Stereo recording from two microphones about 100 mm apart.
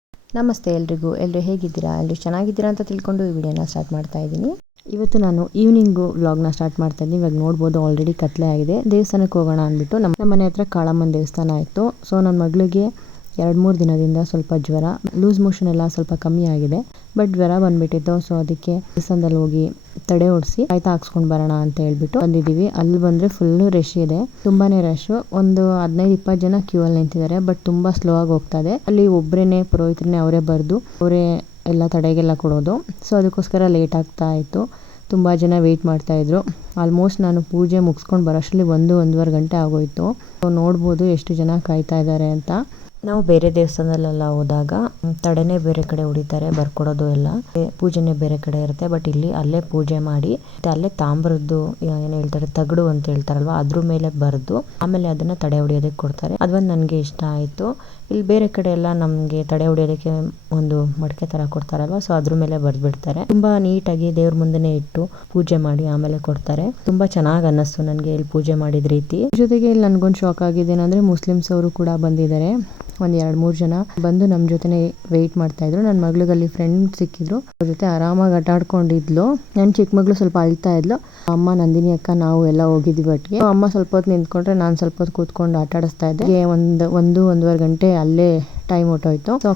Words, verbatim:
ನಮಸ್ತೆ ಎಲ್ರಿಗೂ, ಎಲ್ಲರೂ ಹೇಗಿದ್ದೀರಾ? ಎಲ್ಲರೂ ಚೆನ್ನಾಗಿದ್ದೀರಾ ಅಂತ ತಿಳ್ಕೊಂಡು ಈ ವಿಡಿಯೋನ ಸ್ಟಾರ್ಟ್ ಮಾಡ್ತಾ ಇದ್ದೀನಿ. ಇವತ್ತು ನಾನು ಈವ್ನಿಂಗು ವ್ಲಾಗ್ನ ಸ್ಟಾರ್ಟ್ ಮಾಡ್ತಾ ಇದ್ದೀನಿ. ಇವಾಗ ನೋಡ್ಬೋದು ಆಲ್ರೆಡಿ ಕತ್ಲೆ ಆಗಿದೆ. ದೇವಸ್ಥಾನಕ್ಕೆ ಹೋಗೋಣ ಅಂದ್ಬಿಟ್ಟು ನಮ್ಮ ನಮ್ಮ ಮನೆ ಹತ್ರ ಕಾಳಮ್ಮನ ದೇವಸ್ಥಾನ ಇತ್ತು. ಸೊ ನನ್ನ ಮಗಳಿಗೆ ಎರಡು ಮೂರು ದಿನದಿಂದ ಸ್ವಲ್ಪ ಜ್ವರ, ಲೂಸ್ ಮೋಷನ್ ಎಲ್ಲ ಸ್ವಲ್ಪ ಕಮ್ಮಿ ಆಗಿದೆ, ಬಟ್ ಜ್ವರ ಬಂದ್ಬಿಟ್ಟಿತ್ತು. ಸೊ ಅದಕ್ಕೆ ದೇವಸ್ಥಾನದಲ್ಲಿ ಹೋಗಿ ತಡೆ ಓಡಿಸಿ ಆಯ್ತಾ ಹಾಕ್ಸ್ಕೊಂಡು ಬರೋಣ ಅಂತ ಹೇಳ್ಬಿಟ್ಟು ಬಂದಿದ್ದೀವಿ. ಅಲ್ಲಿ ಬಂದರೆ ಫುಲ್ಲು ರಶ್ ಇದೆ, ತುಂಬಾನೇ ರಶ್. ಒಂದು ಹದಿನೈದು ಇಪ್ಪತ್ತು ಜನ ಕ್ಯೂ ಅಲ್ಲಿ ನಿಂತಿದ್ದಾರೆ, ಬಟ್ ತುಂಬ ಸ್ಲೋ ಆಗಿ ಹೋಗ್ತಾ ಇದೆ. ಅಲ್ಲಿ ಒಬ್ಬರೇನೆ ಪುರೋಹಿತರನ್ನೇ ಅವರೇ ಬರೆದು ಅವರೇ ಎಲ್ಲ ತಡೆಗೆಲ್ಲ ಕೊಡೋದು. ಸೊ ಅದಕ್ಕೋಸ್ಕರ ಲೇಟ್ ಆಗ್ತಾ ಇತ್ತು. ತುಂಬ ಜನ ವೆಯ್ಟ್ ಮಾಡ್ತಾಯಿದ್ರು. ಆಲ್ಮೋಸ್ಟ್ ನಾನು ಪೂಜೆ ಮುಗಿಸ್ಕೊಂಡು ಬರೋಷ್ಟರಲ್ಲಿ ಒಂದು ಒಂದೂವರೆ ಗಂಟೆ ಆಗೋಯಿತು. ಸೊ ನೋಡ್ಬೋದು ಎಷ್ಟು ಜನ ಕಾಯ್ತಾ ಇದ್ದಾರೆ ಅಂತ. ನಾವು ಬೇರೆ ದೇವಸ್ಥಾನದಲ್ಲೆಲ್ಲ ಹೋದಾಗ ತಡೆನೇ ಬೇರೆ ಕಡೆ ಹೊಡಿತಾರೆ, ಬರ್ಕೊಡೋದು ಎಲ್ಲ, ಪೂಜೆನೇ ಬೇರೆ ಕಡೆ ಇರುತ್ತೆ. ಬಟ್ ಇಲ್ಲಿ ಅಲ್ಲೇ ಪೂಜೆ ಮಾಡಿ ಅಲ್ಲೇ ತಾಮ್ರದ್ದು ಏನು ಹೇಳ್ತಾರೆ ತಗಡು ಅಂತ ಹೇಳ್ತಾರಲ್ವ, ಅದ್ರ ಮೇಲೆ ಬರೆದು ಆಮೇಲೆ ಅದನ್ನ ತಡೆ ಹೊಡಿಯೋದಕ್ಕೆ ಕೊಡ್ತಾರೆ. ಅದೊಂದು ನನಗೆ ಇಷ್ಟ ಆಯಿತು. ಇಲ್ಲಿ ಬೇರೆ ಕಡೆ ಎಲ್ಲ ನಮಗೆ ತಡೆ ಹೊಡಿಯೋದಕ್ಕೆ ಒಂದು ಮಡಕೆ ಥರ ಕೊಡ್ತಾರಲ್ವ, ಸೊ ಅದ್ರ ಮೇಲೆ ಬರೆದ್ಬಿಡ್ತಾರೆ. ತುಂಬ ನೀಟಾಗಿ ದೇವ್ರ ಮುಂದೆನೇ ಇಟ್ಟು ಪೂಜೆ ಮಾಡಿ ಆಮೇಲೆ ಕೊಡ್ತಾರೆ. ತುಂಬ ಚೆನ್ನಾಗಿ ಅನ್ನಿಸ್ತು ನನಗೆ ಇಲ್ಲಿ ಪೂಜೆ ಮಾಡಿದ ರೀತಿ. ಜೊತೆಗೆ ಇಲ್ಲಿ ನನಗೊಂದು ಶಾಕ್ ಆಗಿದ್ದೇನೆಂದರೆ ಮುಸ್ಲಿಮ್ಸ್ ಅವರು ಕೂಡ ಬಂದಿದ್ದಾರೆ. ಒಂದು ಎರಡು ಮೂರು ಜನ ಬಂದು ನಮ್ಮ ಜೊತೆನೆ ವೆಯ್ಟ್ ಮಾಡ್ತಾ ಇದ್ರು. ನನ್ನ ಮಗಳಿಗಲ್ಲಿ ಫ್ರೆಂಡ್ ಸಿಕ್ಕಿದ್ರು, ಅವ್ರ ಜೊತೆ ಆರಾಮಾಗಿ ಆಟ ಆಡ್ಕೊಂಡಿದ್ಲು. ನನ್ನ ಚಿಕ್ಕ ಮಗಳು ಸ್ವಲ್ಪ ಅಳ್ತಾ ಇದ್ಲು. ಅಮ್ಮ ನಂದಿನಿ ಅಕ್ಕ ನಾವು ಎಲ್ಲ ಹೋಗಿದ್ವಿ ಒಟ್ಟಿಗೆ. ಅಮ್ಮ ಸ್ವಲ್ಪ ಹೊತ್ತು ನಿಂತ್ಕೊಂಡ್ರೆ ನಾನು ಸ್ವಲ್ಪ ಹೊತ್ತು ಕೂತ್ಕೊಂಡು ಆಟ ಆಡಿಸ್ತಾ ಇದ್ದೆ. ಒಂದು ಒಂದು ಒಂದೂವರೆ ಗಂಟೆ ಅಲ್ಲೇ ಟೈಮ್ ಹೊಟ್ಟೋಯ್ತು. ಸೊ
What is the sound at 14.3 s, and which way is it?
Speech, 30° left (ahead or behind).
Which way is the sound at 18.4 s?
70° left (ahead or behind).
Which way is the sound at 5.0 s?
85° left.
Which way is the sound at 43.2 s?
90° left.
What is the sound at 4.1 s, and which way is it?
Speech, 50° left (ahead or behind).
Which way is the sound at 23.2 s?
70° left (ahead or behind).